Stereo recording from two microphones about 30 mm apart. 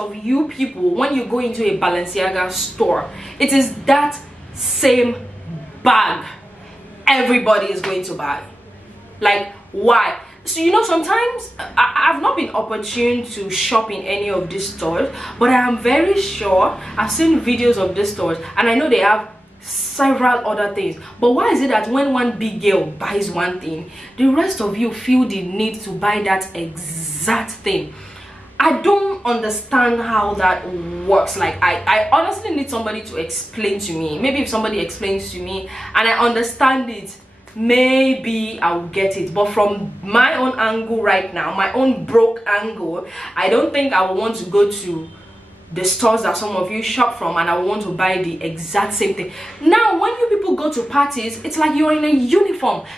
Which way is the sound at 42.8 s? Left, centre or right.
Left.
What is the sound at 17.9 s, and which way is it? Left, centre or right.
A woman's voice, centre.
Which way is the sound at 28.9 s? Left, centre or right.
Left.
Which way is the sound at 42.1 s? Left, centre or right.
Left.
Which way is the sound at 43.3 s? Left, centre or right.
Centre.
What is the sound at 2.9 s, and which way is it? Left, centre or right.
Speech, centre.